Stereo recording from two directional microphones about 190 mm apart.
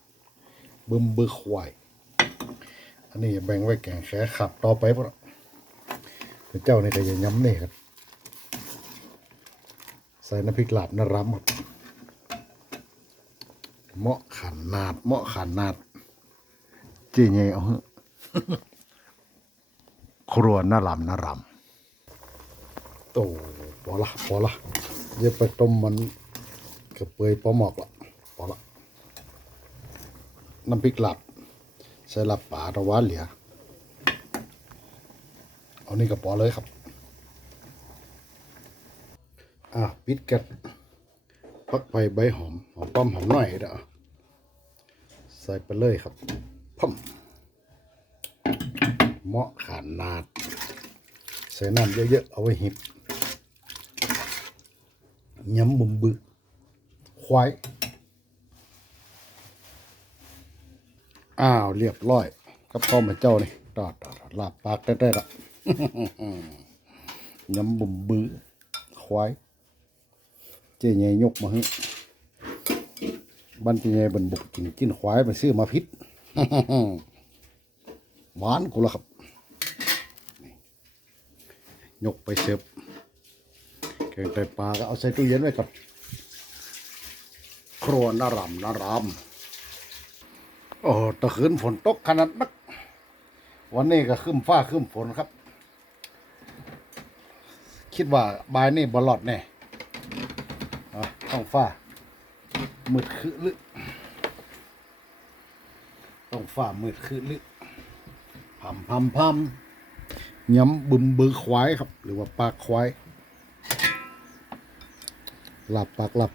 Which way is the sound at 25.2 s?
20° right (ahead or behind).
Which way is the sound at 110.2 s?
30° right (ahead or behind).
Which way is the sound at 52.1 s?
10° right (ahead or behind).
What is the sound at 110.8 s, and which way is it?
Speech, 10° right (ahead or behind).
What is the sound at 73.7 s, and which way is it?
Speech, 10° right (ahead or behind).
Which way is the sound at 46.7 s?
15° right (ahead or behind).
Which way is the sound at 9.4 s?
15° right (ahead or behind).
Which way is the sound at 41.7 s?
Centre (ahead or behind).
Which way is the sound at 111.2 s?
Centre (ahead or behind).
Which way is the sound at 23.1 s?
Centre (ahead or behind).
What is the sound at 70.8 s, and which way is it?
Speech, 20° right (ahead or behind).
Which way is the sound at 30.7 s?
Centre (ahead or behind).